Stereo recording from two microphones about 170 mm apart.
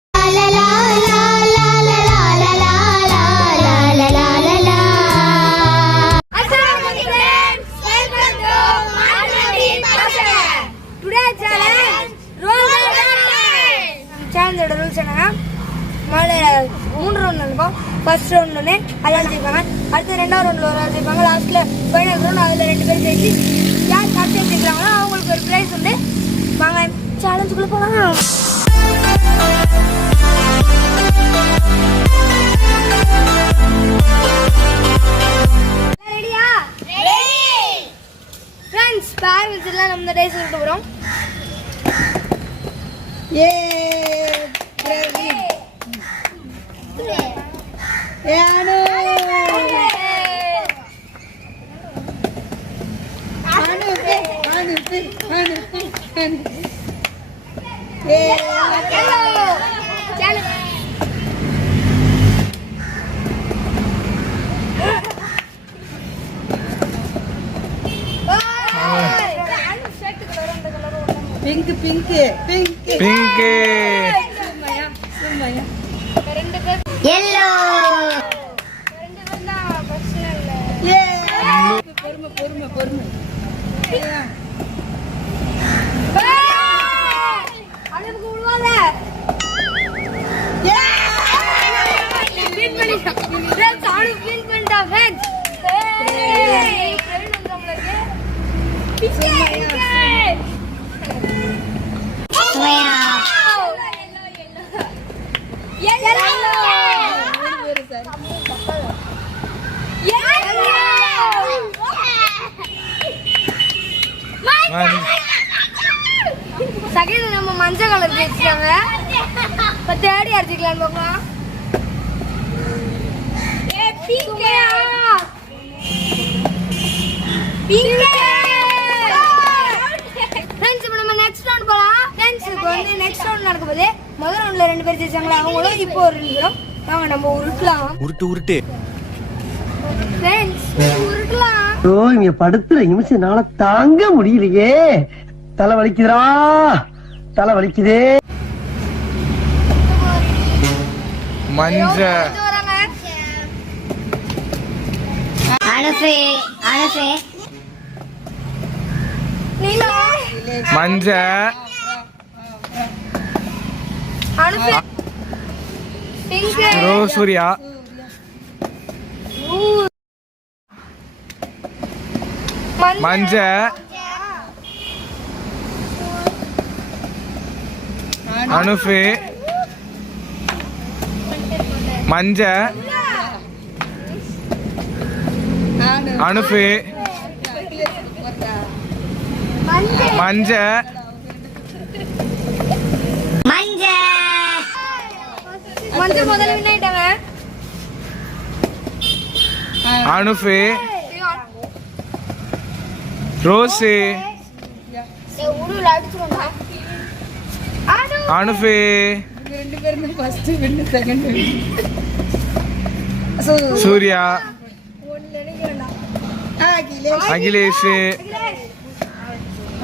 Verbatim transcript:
மூணு ரவுண்ட் இருக்கும். First round ஒன்று அதில் ஜெயிப்பாங்க, அடுத்து ரெண்டாவது ரவுண்டில் ஒரு ஆள் ஜெயிப்பாங்க, லாஸ்ட்டில் ஃபைனல் ரவுண்ட் அதில் ரெண்டு பேரும் ஜெயிச்சு யார் கடைசியாக ஜெயிக்கிறாங்களோ அவங்களுக்கு ஒரு ப்ரைஸ் உண்டு. வாங்க சேலஞ்சுக்குள்ளே போகலாம். ரெடியா? ஃப்ரெண்ட்ஸ் பேர் வச்சுலாம் நம்ம டே சொல்லிட்டு போகிறோம். ஏ Anu, anu, anu, anu, anu. Eh, hello, chalo. Pink, pink, pink, pink. Sumaya, sumaya. Yellow. பொறுமை பொறுமை பொறுமை அளவுக்கு உள்வாத க்ளீன் பண்ணிட்டா ஃப்ரெண்ட்ஸ் ஆளு க்ளீன் பண்ணிட்டா ஃப்ரெண்ட்ஸ் ஏய் ஃப்ரெண்ட் வந்தவங்க இருக்கு பிச்சே சுமையா yellow yellow ஒரு சார் yellow சகேது நம்ம மஞ்சள் கலர் வச்சுட்டாங்க. இப்போ தேடி அடிச்சுக்கலான்னு பார்க்கலாம். நம்ம நெக்ஸ்ட் ரவுண்ட் போகலாம். இப்போ வந்து நெக்ஸ்ட் ரவுண்ட் நடக்கும் போது முதல் ரவுண்ட்ல ரெண்டு பேர் ஜெயிச்சாங்களா அவங்களும் இப்போ ஒரு ரெண்டு பேரும் வாங்க நம்ம உருட்டலாம். உருட்டு உருட்டு உருட்டலாம். ஓ இங்க படுத்துற நிமிஷம் என்னால தாங்க முடியலையே. தலை வலிக்குதுடா, தலை வலிக்குதே. மஞ்ச அனசே அனசே நீலா மஞ்ச அனசே பிங்க் ரோஸ் சூர்யா மஞ்ச அனுஃபே மஞ்ச அனுஃபே மஞ்ச மஞ்ச மஞ்ச முதல்ல வின் ஆயிட்டாங்க. அனுஃபே ரோஸே அனுஃபே ரெண்டு பேரும் first win second win Surya Akhilesh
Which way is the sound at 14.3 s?
15° left (ahead or behind).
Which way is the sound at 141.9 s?
Centre (ahead or behind).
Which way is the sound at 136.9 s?
30° left (ahead or behind).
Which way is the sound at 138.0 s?
Centre (ahead or behind).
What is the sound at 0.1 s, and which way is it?
Music, centre (ahead or behind).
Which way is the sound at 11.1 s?
5° left (ahead or behind).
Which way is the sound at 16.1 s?
20° left (ahead or behind).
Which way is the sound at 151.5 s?
10° left (ahead or behind).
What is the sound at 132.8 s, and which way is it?
A woman's voice, 25° left (ahead or behind).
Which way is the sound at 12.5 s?
20° left (ahead or behind).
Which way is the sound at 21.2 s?
20° left (ahead or behind).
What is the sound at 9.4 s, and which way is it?
Child singing, 25° left (ahead or behind).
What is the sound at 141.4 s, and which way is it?
Children playing, 15° left (ahead or behind).